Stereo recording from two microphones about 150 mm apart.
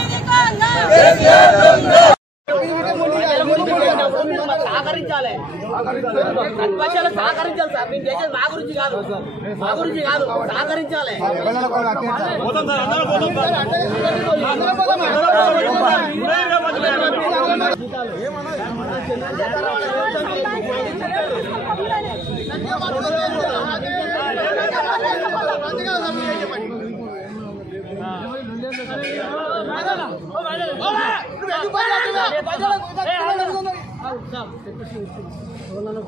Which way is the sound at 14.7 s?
15° right (ahead or behind).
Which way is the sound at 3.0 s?
40° right (ahead or behind).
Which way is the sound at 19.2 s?
10° left (ahead or behind).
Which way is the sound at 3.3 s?
15° right (ahead or behind).